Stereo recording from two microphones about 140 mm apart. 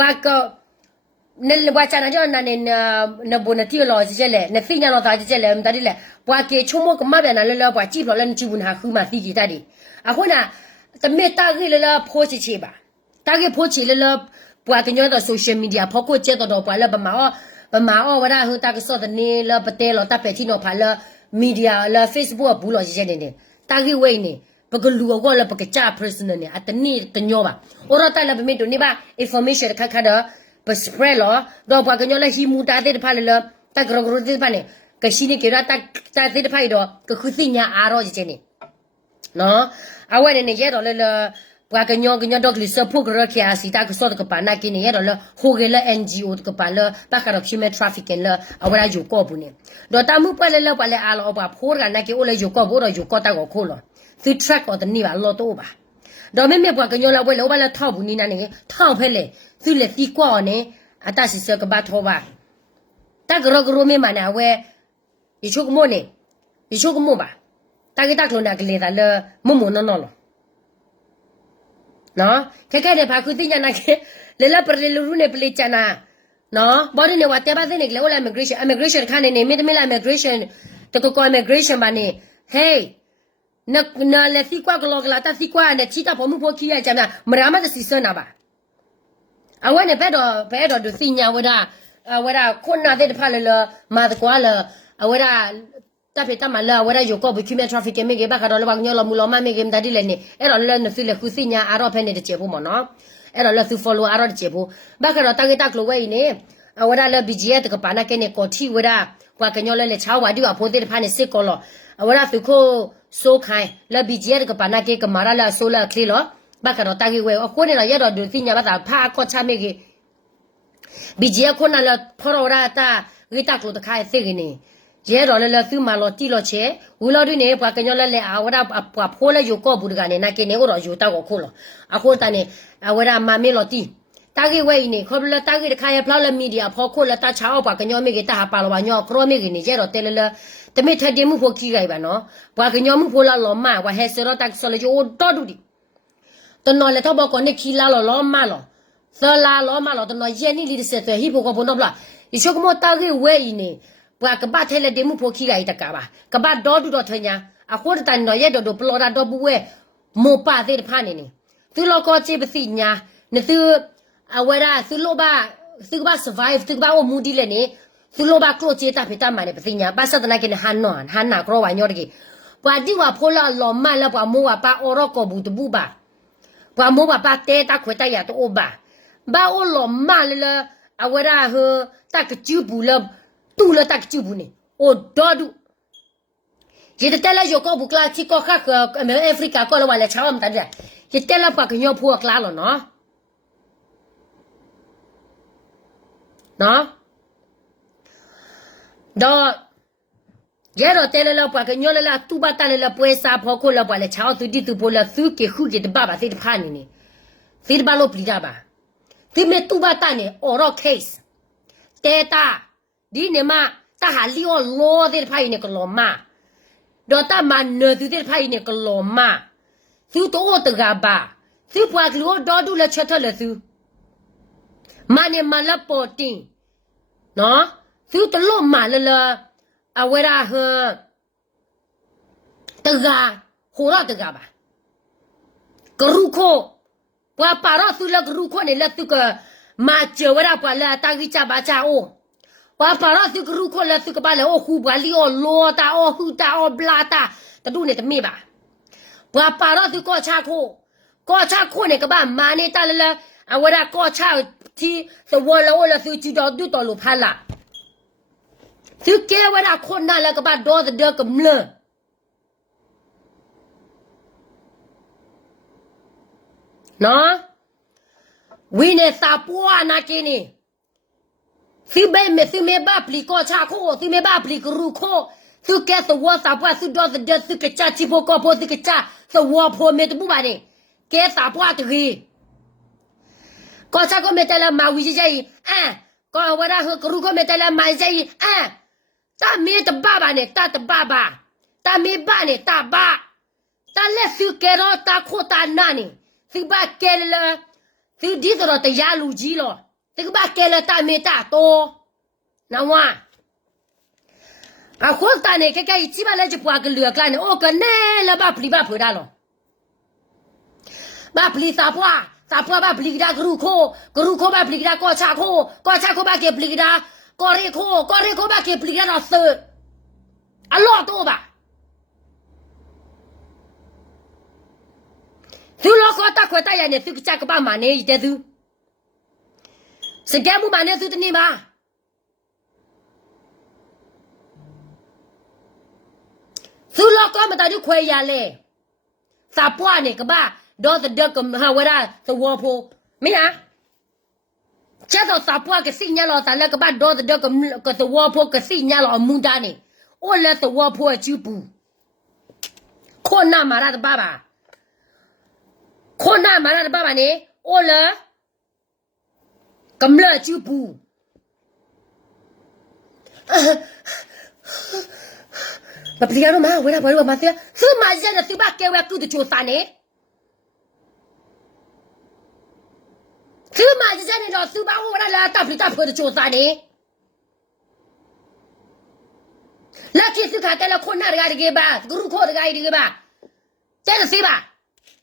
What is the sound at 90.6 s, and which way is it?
A woman's voice, 25° right (ahead or behind).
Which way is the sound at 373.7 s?
20° right (ahead or behind).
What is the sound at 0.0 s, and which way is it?
Speech, 20° right (ahead or behind).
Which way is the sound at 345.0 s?
20° right (ahead or behind).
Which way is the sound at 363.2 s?
30° right (ahead or behind).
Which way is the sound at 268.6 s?
25° right (ahead or behind).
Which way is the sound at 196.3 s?
20° right (ahead or behind).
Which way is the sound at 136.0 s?
25° right (ahead or behind).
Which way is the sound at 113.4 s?
20° right (ahead or behind).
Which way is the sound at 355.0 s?
20° right (ahead or behind).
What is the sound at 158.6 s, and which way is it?
A woman's voice, 20° right (ahead or behind).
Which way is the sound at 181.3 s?
20° right (ahead or behind).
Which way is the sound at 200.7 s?
20° right (ahead or behind).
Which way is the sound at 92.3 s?
15° right (ahead or behind).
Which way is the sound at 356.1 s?
20° right (ahead or behind).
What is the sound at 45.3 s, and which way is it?
A woman's voice, 25° right (ahead or behind).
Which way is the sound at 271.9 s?
20° right (ahead or behind).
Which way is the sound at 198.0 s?
20° right (ahead or behind).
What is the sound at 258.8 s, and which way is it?
A woman's voice, 20° right (ahead or behind).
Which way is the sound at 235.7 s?
20° right (ahead or behind).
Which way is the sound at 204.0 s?
20° right (ahead or behind).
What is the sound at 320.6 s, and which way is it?
A woman's voice, 20° right (ahead or behind).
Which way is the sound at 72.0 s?
20° right (ahead or behind).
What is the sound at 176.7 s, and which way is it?
A woman's voice, 20° right (ahead or behind).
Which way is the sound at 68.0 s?
25° right (ahead or behind).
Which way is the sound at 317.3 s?
25° right (ahead or behind).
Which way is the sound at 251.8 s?
20° right (ahead or behind).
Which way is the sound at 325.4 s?
20° right (ahead or behind).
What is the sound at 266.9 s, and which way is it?
Speech, 20° right (ahead or behind).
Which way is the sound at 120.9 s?
20° right (ahead or behind).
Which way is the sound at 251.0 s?
20° right (ahead or behind).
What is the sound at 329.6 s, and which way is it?
A woman's voice, 20° right (ahead or behind).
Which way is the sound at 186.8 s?
20° right (ahead or behind).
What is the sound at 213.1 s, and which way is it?
Speech, 20° right (ahead or behind).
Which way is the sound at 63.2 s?
20° right (ahead or behind).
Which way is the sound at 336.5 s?
20° right (ahead or behind).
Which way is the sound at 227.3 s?
20° right (ahead or behind).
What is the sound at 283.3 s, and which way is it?
A woman's voice, 20° right (ahead or behind).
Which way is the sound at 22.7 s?
20° right (ahead or behind).